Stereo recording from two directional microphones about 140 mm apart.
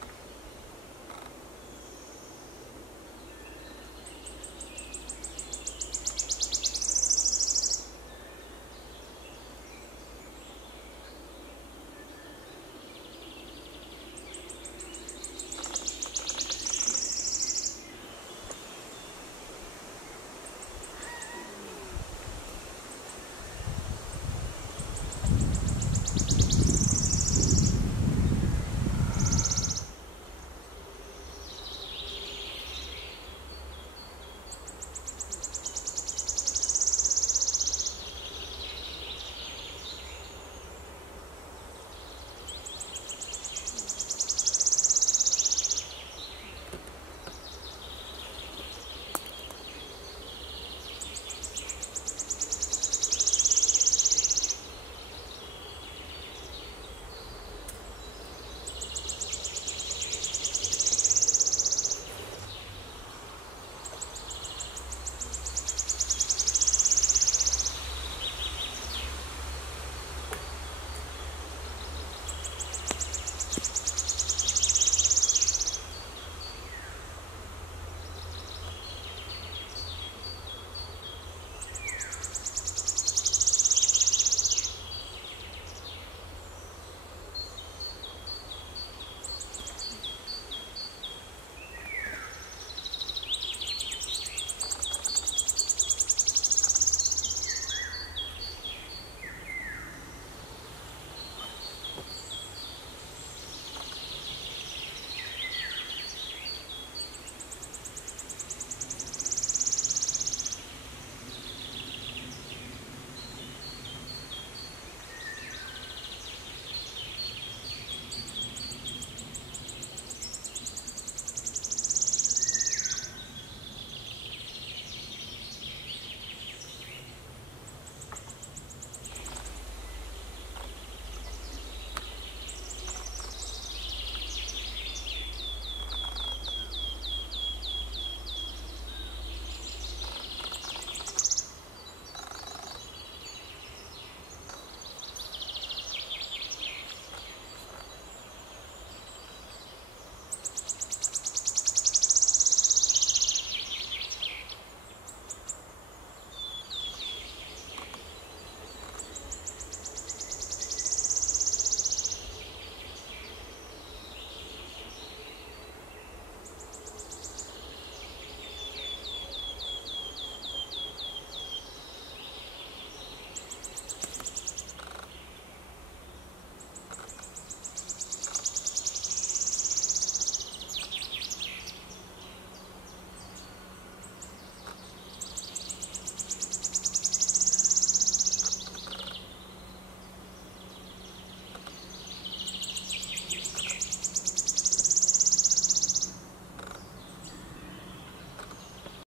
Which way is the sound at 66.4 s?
Centre (ahead or behind).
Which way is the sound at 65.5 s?
Centre (ahead or behind).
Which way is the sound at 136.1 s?
Centre (ahead or behind).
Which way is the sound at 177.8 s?
Centre (ahead or behind).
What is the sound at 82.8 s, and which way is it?
Insect, centre (ahead or behind).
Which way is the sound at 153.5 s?
10° left (ahead or behind).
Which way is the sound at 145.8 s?
10° left (ahead or behind).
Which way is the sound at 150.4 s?
Centre (ahead or behind).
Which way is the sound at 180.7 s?
30° right (ahead or behind).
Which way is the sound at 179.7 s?
Centre (ahead or behind).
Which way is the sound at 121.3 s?
Centre (ahead or behind).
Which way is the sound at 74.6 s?
25° right (ahead or behind).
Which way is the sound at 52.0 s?
Centre (ahead or behind).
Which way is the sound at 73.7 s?
Centre (ahead or behind).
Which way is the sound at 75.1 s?
Centre (ahead or behind).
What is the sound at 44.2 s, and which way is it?
Insect, centre (ahead or behind).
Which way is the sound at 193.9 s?
Centre (ahead or behind).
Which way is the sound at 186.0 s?
Centre (ahead or behind).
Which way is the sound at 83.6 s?
Centre (ahead or behind).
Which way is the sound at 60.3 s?
Centre (ahead or behind).